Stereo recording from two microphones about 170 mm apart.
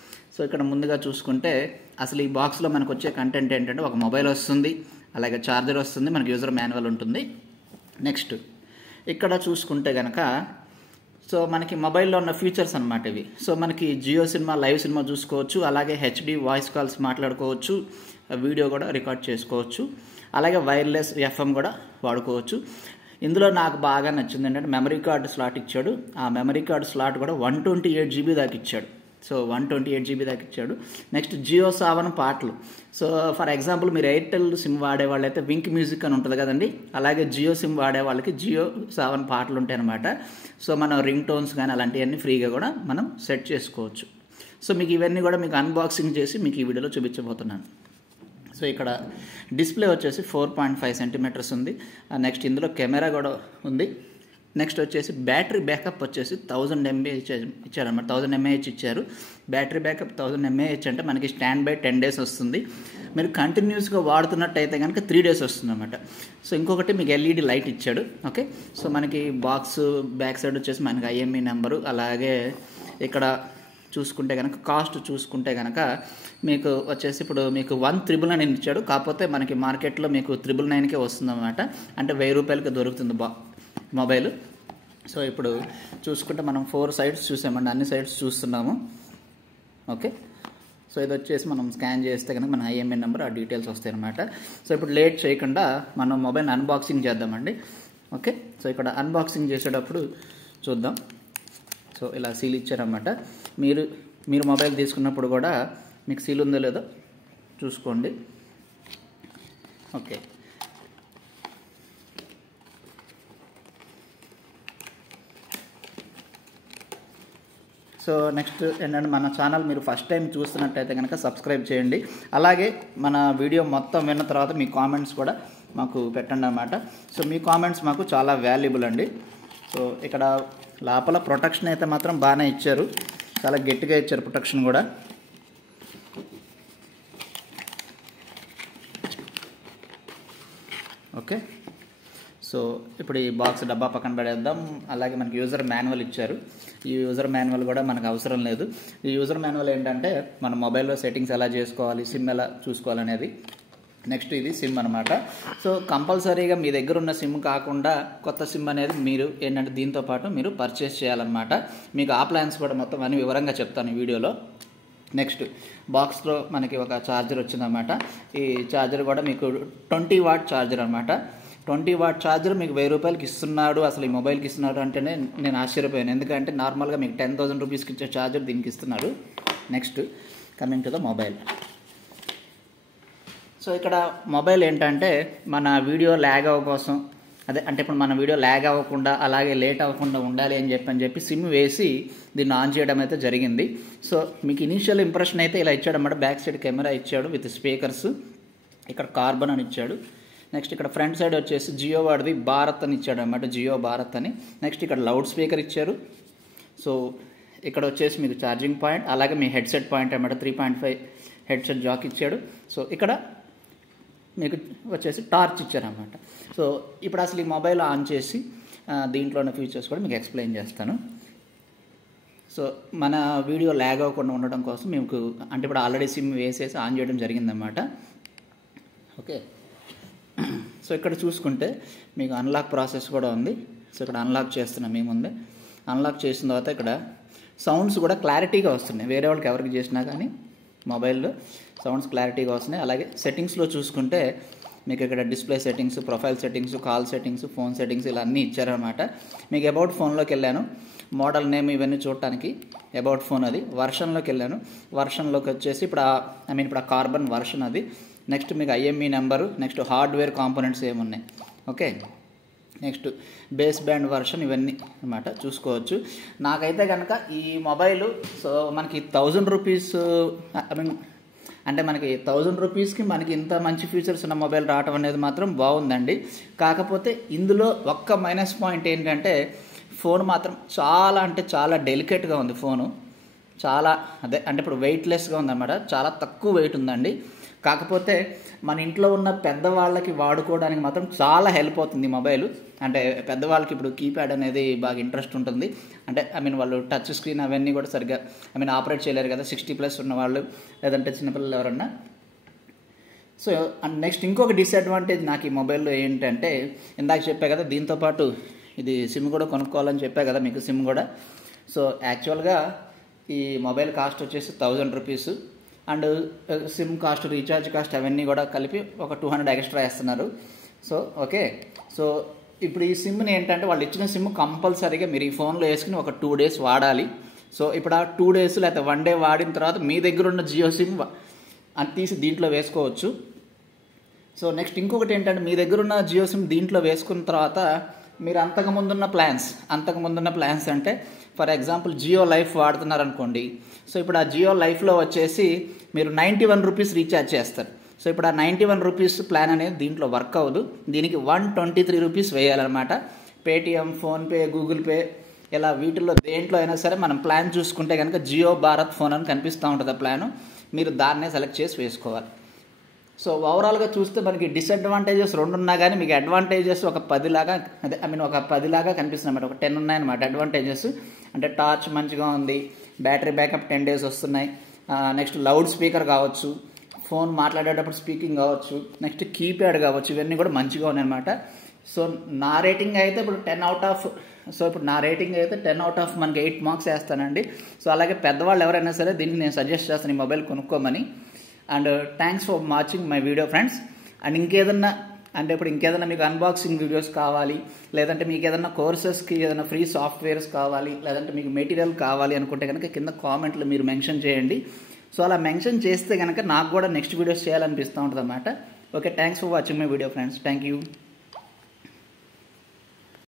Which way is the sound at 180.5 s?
25° right (ahead or behind).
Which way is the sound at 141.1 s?
25° right (ahead or behind).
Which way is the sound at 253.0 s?
Centre (ahead or behind).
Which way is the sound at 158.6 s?
Centre (ahead or behind).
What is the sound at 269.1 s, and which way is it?
A man's voice, 10° right (ahead or behind).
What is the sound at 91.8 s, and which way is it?
Speech, 10° right (ahead or behind).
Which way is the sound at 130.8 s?
25° right (ahead or behind).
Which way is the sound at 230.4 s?
5° left (ahead or behind).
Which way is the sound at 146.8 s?
20° right (ahead or behind).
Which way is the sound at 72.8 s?
Centre (ahead or behind).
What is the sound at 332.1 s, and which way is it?
Speech, 10° right (ahead or behind).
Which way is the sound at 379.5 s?
10° right (ahead or behind).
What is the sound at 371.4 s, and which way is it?
Speech, 10° right (ahead or behind).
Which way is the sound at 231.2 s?
5° right (ahead or behind).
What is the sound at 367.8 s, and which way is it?
Speech, 15° right (ahead or behind).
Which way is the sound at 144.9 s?
15° right (ahead or behind).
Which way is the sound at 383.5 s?
10° right (ahead or behind).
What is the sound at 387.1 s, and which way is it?
Speech, 5° right (ahead or behind).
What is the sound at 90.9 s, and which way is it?
Speech, 10° right (ahead or behind).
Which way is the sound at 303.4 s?
10° right (ahead or behind).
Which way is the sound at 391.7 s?
15° right (ahead or behind).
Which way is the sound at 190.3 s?
25° right (ahead or behind).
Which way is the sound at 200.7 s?
Centre (ahead or behind).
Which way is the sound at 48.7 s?
5° left (ahead or behind).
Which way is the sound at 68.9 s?
Centre (ahead or behind).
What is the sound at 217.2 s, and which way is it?
A man's voice, 5° right (ahead or behind).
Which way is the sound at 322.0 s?
20° right (ahead or behind).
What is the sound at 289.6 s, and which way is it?
Speech, 25° right (ahead or behind).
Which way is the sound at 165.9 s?
10° right (ahead or behind).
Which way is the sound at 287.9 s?
15° right (ahead or behind).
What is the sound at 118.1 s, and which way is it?
Speech, 15° right (ahead or behind).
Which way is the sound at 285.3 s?
Centre (ahead or behind).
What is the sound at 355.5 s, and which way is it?
Speech, centre (ahead or behind).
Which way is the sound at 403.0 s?
25° right (ahead or behind).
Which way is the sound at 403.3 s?
10° right (ahead or behind).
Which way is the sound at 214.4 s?
15° right (ahead or behind).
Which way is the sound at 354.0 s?
20° right (ahead or behind).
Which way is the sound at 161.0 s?
5° right (ahead or behind).